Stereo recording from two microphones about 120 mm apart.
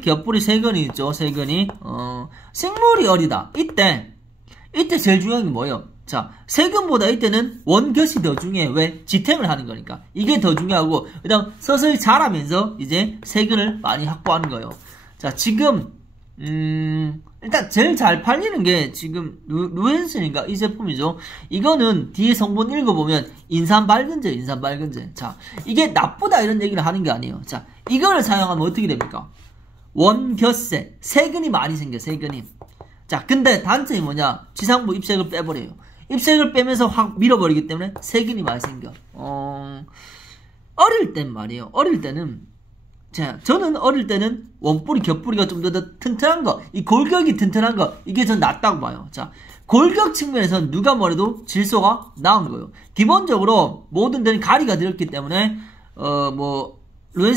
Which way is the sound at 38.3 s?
15° right (ahead or behind).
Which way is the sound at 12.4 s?
5° right (ahead or behind).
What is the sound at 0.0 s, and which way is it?
Speech, 10° right (ahead or behind).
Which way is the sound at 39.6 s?
5° right (ahead or behind).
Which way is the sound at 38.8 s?
15° right (ahead or behind).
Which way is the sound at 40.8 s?
Centre (ahead or behind).